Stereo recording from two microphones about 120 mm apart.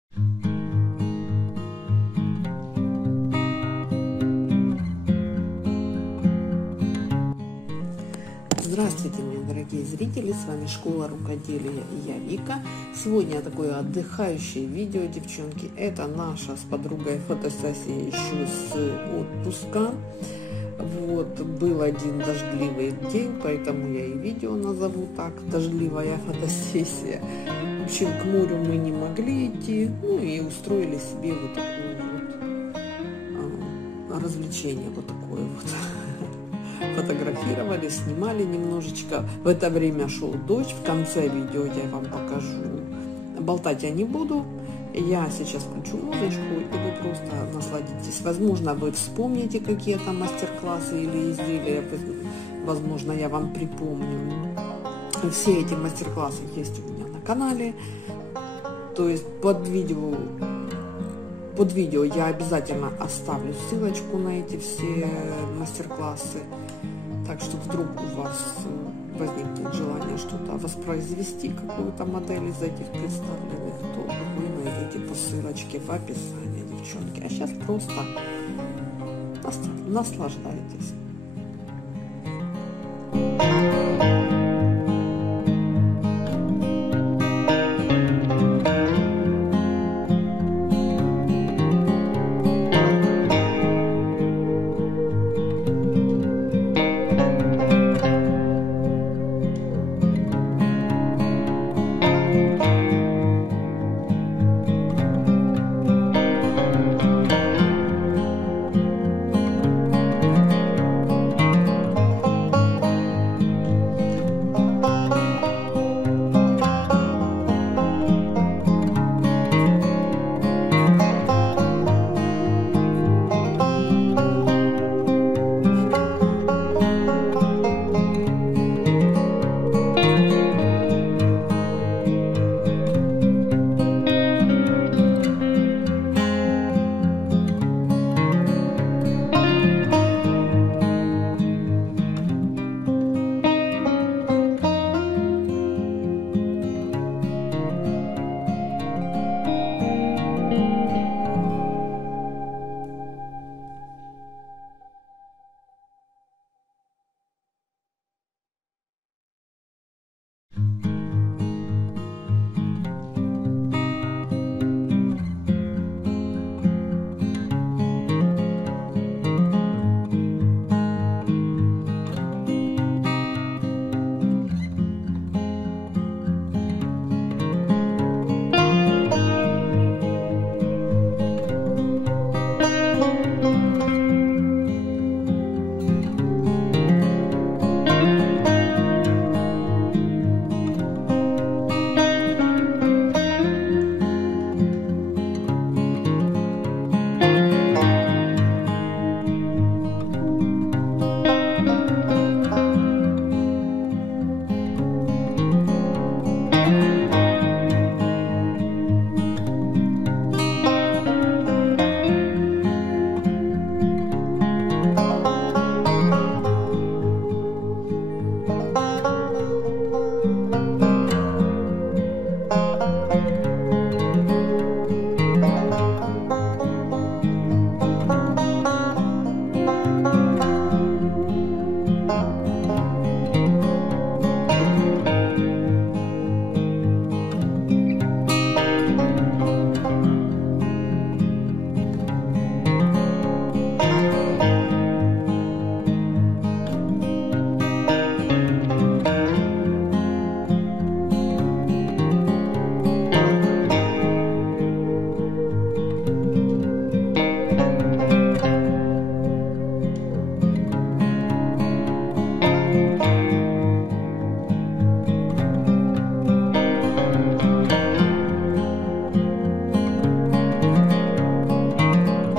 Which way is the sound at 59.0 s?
65° left (ahead or behind).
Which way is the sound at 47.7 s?
60° left (ahead or behind).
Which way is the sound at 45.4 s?
90° left.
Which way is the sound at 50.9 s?
65° left (ahead or behind).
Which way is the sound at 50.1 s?
25° left (ahead or behind).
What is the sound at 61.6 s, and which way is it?
Speech, 70° left (ahead or behind).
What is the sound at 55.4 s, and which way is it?
Speech, 75° left (ahead or behind).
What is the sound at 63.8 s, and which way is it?
Speech, 75° left (ahead or behind).